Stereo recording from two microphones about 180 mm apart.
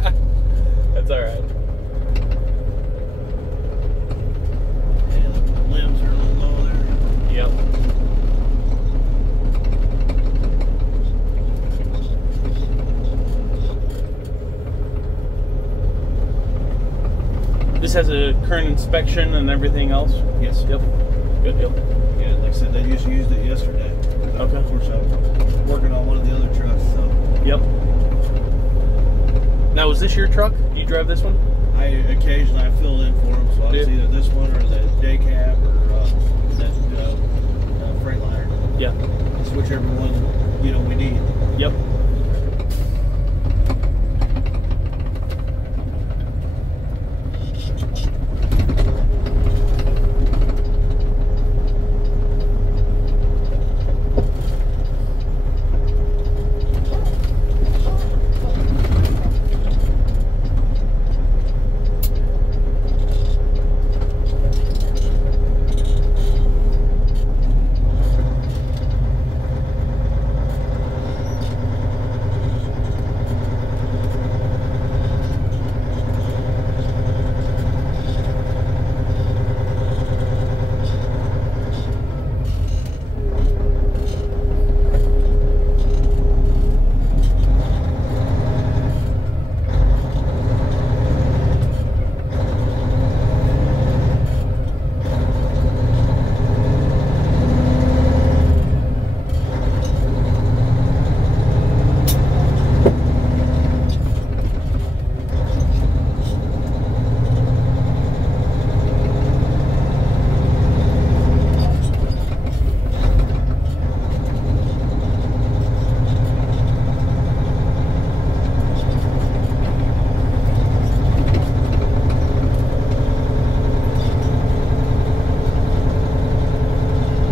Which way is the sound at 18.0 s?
5° right (ahead or behind).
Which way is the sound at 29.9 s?
15° right (ahead or behind).